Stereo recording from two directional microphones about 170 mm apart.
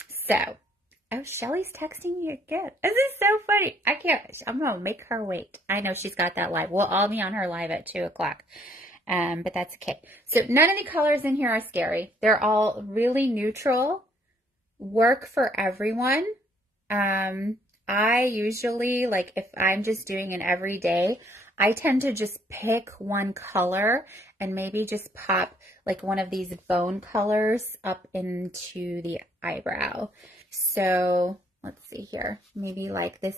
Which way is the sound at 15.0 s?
15° right (ahead or behind).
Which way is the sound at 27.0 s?
15° right (ahead or behind).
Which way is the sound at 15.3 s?
Centre (ahead or behind).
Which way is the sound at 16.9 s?
15° right (ahead or behind).